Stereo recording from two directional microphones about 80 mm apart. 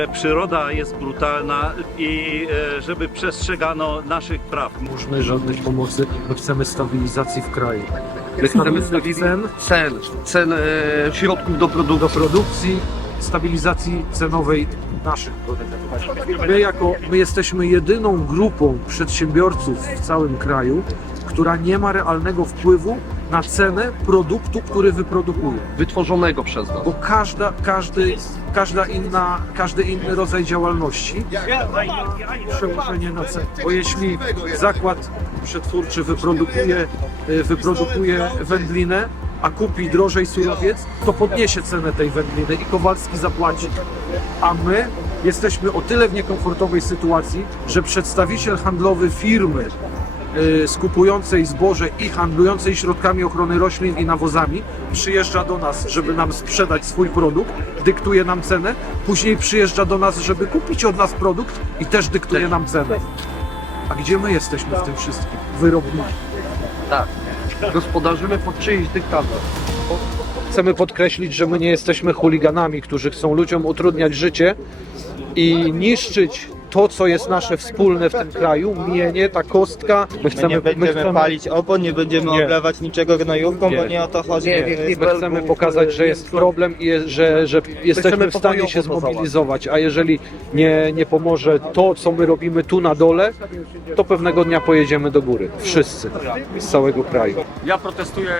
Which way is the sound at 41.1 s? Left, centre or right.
Centre.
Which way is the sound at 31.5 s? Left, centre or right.
Left.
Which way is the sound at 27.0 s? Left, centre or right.
Left.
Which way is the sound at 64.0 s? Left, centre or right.
Centre.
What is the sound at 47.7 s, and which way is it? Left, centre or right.
Speech, left.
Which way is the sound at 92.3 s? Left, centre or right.
Centre.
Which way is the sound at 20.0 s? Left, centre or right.
Left.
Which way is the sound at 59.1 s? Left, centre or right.
Left.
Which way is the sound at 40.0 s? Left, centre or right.
Left.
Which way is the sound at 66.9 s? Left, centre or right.
Centre.